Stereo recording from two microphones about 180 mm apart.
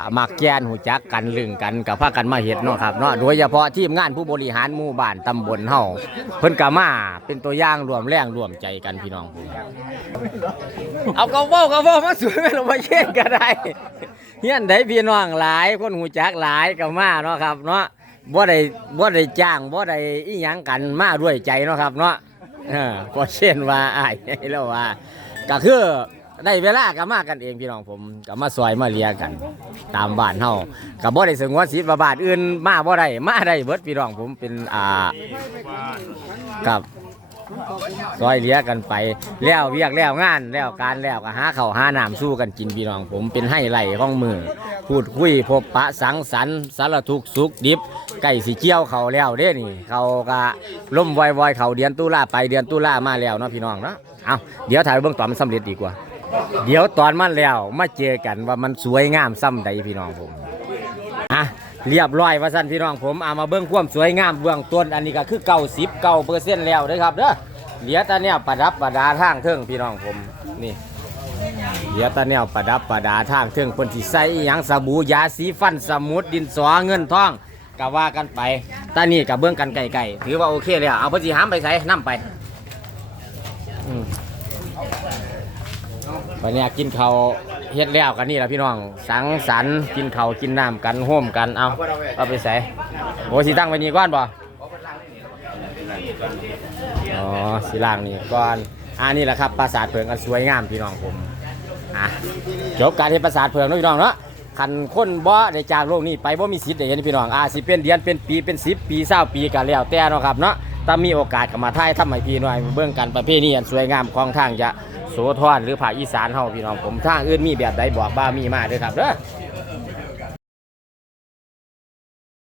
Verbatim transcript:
มักแก่นหูจักกันลึงกันกับพากันมาเฮ็ดเนาะครับเนาะโดยเฉพาะทีมงานผู้บริหารหมู่บ้านตำบลเฮาเพิ่นก็มาเป็นตัวอย่างรวมแรงรวมใจกันพี่น้องผมเอาก็เว้าก็เว้ามาสวยลงมาเช็ดก็ได้เฮียนได้พี่น้องหลายคนหูจักหลายก็มาเนาะครับเนาะบ่ได้บ่ได้จ้างบ่ได้อีหยังกันมาด้วยใจเนาะครับเนาะเออก็เช่นว่าอ้ายแล้วว่าก็คือได้เวลาก็มากันเองพี่น้องผมก็มาซอยมาเลียกันตามบ้านเฮาก็บ่ได้สงวนสิทธิ์บ้านอื่นมาบ่ได้มาได้เบิดพี่น้องผมเป็นอ่ากับซอยเลียกันไปแล้วเวียกแล้วงานแล้วการแล้วก็หาข้าวหาน้ำสู้กันกินพี่น้องผมเป็นไฮไลท์ของมือพูดคุยพบปะสังสรรค์สารทุกข์สุขดิบใกล้สิเกี่ยวเขาแล้วเด้นี่เขาก็ล่มวอยๆเขาเดือนตุลาไปเดือนตุลามาแล้วเนาะพี่น้องเนาะเอาเดี๋ยวถ่ายเบื้องต้นมันสำเร็จดีกว่าเดี๋ยวตอนมันแล้วมาเจอกันว่ามันสวยงามซ้ำใดพี่น้องผมอ่ะเรียบร้อยว่าสั้นพี่น้องผมเอามาเบื้องความสวยงามเบื้องต้นอันนี้ก็คือเก้าสิบเก้าเปอร์เซ็นต์แล้วเลยครับเด้อเหลือตาเนี่ยประดับประดาทางเทิงพี่น้องผมนี่เหลือตาเนี่ยประดับประดาทางเทิงคนที่ใส่หยังสบู่ยาสีฟันสมุดดินสอเงินทองก็ว่ากันไปตานี่กับเบื้องกันไก่ๆถือว่าโอเคแล้วเอาพอดีห้ามไปใส่น้ำไปวันนี้กินข้าวเฮ็ดแล้วกันนี่แหละพี่น้องสังสรรค์กินข้าวกินน้ำกันโฮมกันเอาเอาไปใส่โอ้สิตั้งไว้นี่ก้อนบ่อ๋อสิล่างนี่ก้อนอันนี้แหละครับปราสาทเพิงอันสวยงามพี่น้องผมอ่ะจบการเฮ็ดปราสาทเพิงเนาะพี่น้องเนาะคันคนบ่ได้จากโลกนี้ไปบ่มีสิทธิ์ได้เห็นพี่น้องอ่ะสิเป็นเดือนเป็นปีเป็นสิบปีเศร้าปีกันแล้วแต่เนาะครับเนาะถ้ามีโอกาสก็มาถ่ายทำให้พี่น้อยเบิ่งกันประเพณีอันสวยงามของทางจะโสธรหรือภาคอีสานเฮาพี่น้องผมทางอื่นมีแบบใดบอกบ้ามีมาเด้อครับเด้อ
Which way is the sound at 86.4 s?
35° right (ahead or behind).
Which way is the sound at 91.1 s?
Centre (ahead or behind).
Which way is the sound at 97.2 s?
10° right (ahead or behind).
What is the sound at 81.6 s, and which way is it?
Speech, centre (ahead or behind).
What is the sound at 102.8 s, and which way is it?
Speech, 20° right (ahead or behind).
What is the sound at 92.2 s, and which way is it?
Speech, 10° right (ahead or behind).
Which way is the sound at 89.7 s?
10° right (ahead or behind).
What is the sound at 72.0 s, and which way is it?
Speech, 20° right (ahead or behind).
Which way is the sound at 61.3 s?
15° right (ahead or behind).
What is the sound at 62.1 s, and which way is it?
Speech, 10° right (ahead or behind).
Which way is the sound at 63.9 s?
10° left (ahead or behind).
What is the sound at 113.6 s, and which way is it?
Speech, 15° right (ahead or behind).